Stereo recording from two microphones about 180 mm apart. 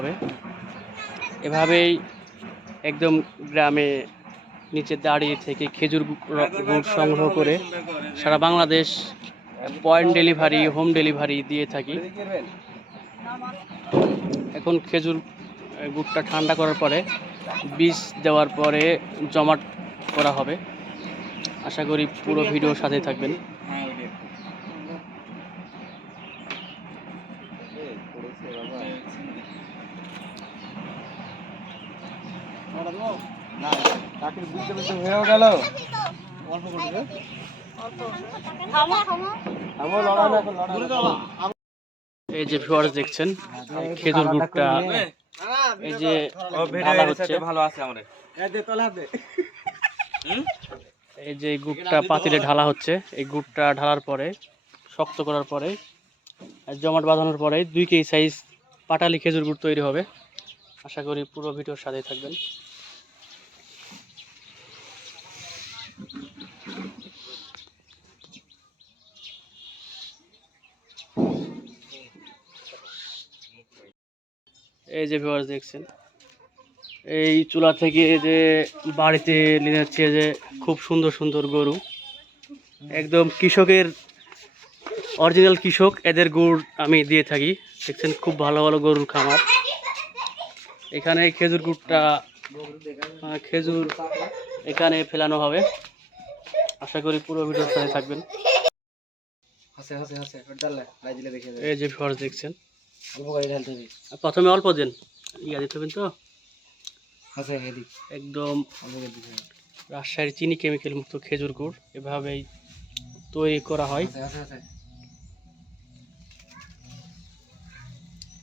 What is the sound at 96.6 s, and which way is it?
Speech, 10° left (ahead or behind).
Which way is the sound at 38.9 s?
25° left (ahead or behind).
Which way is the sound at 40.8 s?
25° right (ahead or behind).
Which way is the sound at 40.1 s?
15° right (ahead or behind).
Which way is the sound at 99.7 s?
65° left (ahead or behind).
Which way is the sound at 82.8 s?
5° left (ahead or behind).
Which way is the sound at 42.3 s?
Centre (ahead or behind).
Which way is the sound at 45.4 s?
25° right (ahead or behind).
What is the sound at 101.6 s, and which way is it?
Speech, 5° left (ahead or behind).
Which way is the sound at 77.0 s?
10° left (ahead or behind).